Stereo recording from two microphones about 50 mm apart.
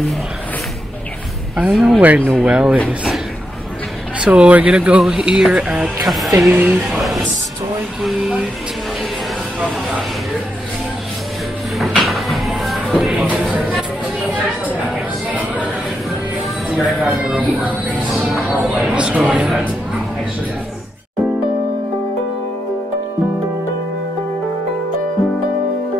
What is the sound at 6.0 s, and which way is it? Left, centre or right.
Speech, centre.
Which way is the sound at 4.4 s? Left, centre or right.
Right.